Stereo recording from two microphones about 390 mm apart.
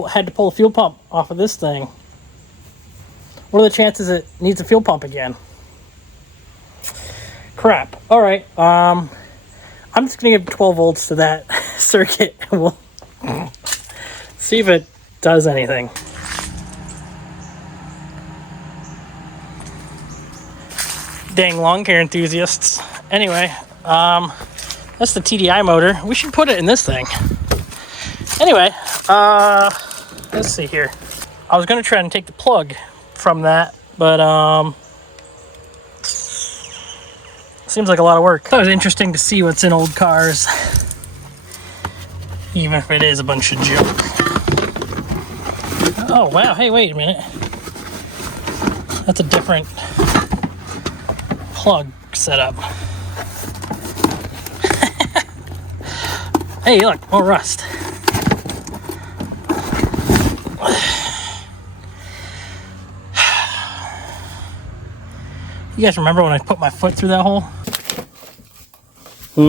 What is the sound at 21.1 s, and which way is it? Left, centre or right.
Speech, centre.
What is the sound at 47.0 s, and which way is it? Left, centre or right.
Speech, right.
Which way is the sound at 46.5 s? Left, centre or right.
Centre.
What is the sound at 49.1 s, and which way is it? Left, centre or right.
Speech, centre.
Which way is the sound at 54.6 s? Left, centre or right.
Centre.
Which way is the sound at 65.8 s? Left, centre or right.
Centre.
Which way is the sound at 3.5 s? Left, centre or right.
Centre.